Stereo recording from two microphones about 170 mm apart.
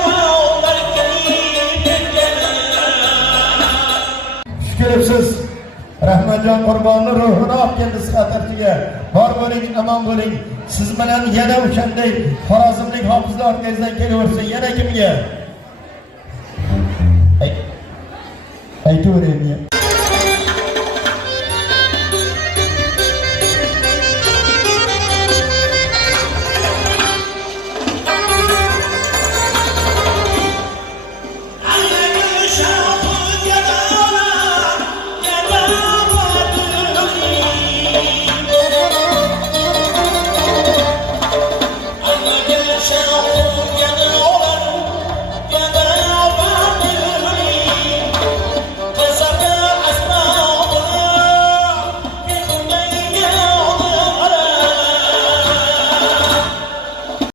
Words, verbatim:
Şükürüpsiz Rahmanjon Qurbonni ruhini olgan xatarchiga bor bo'ling, amon bo'ling. Siz bilan yana o'shanday Xorazmlik hofizlar orqangizdan kelaversin. Yana kimga? Aytavering.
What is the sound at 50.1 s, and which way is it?
Music, 30° left (ahead or behind).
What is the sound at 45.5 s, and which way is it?
Music, 30° left (ahead or behind).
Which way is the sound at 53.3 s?
30° left (ahead or behind).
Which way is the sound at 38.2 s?
30° left (ahead or behind).